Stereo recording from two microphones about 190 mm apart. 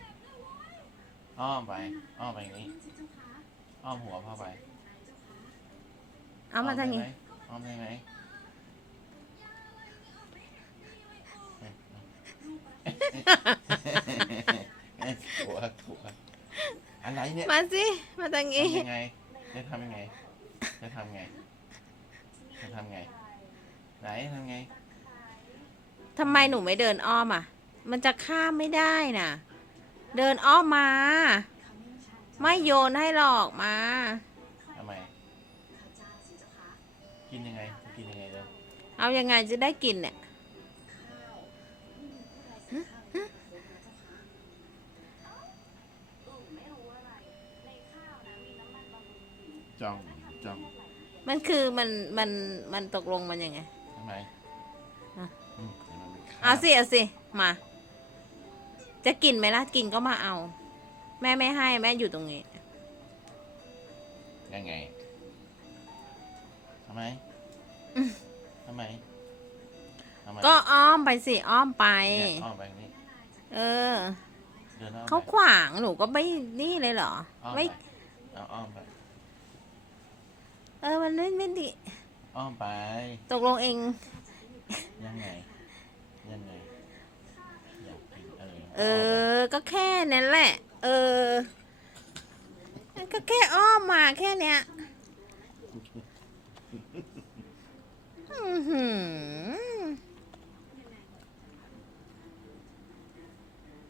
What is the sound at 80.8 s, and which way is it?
A woman's voice, 10° right (ahead or behind).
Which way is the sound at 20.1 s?
10° right (ahead or behind).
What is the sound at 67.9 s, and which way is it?
Music, 15° right (ahead or behind).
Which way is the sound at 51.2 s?
10° right (ahead or behind).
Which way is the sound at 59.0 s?
10° right (ahead or behind).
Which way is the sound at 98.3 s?
15° right (ahead or behind).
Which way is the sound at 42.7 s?
10° right (ahead or behind).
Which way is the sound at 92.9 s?
10° right (ahead or behind).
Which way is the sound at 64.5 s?
5° left (ahead or behind).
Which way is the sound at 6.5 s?
10° right (ahead or behind).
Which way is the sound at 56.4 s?
10° right (ahead or behind).